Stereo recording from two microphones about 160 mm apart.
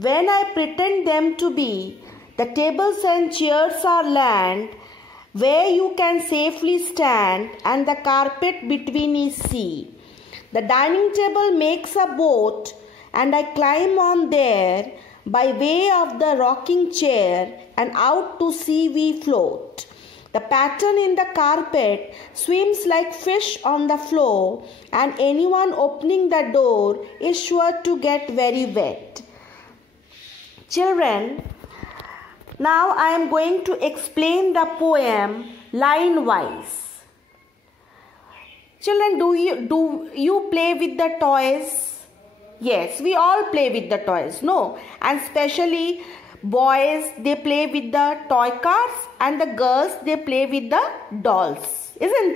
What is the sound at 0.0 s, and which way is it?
A woman's voice, 25° left (ahead or behind).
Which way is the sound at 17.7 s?
30° left (ahead or behind).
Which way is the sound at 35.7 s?
Centre (ahead or behind).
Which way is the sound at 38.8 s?
5° left (ahead or behind).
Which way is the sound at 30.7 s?
Centre (ahead or behind).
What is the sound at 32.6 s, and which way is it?
A woman's voice, 10° right (ahead or behind).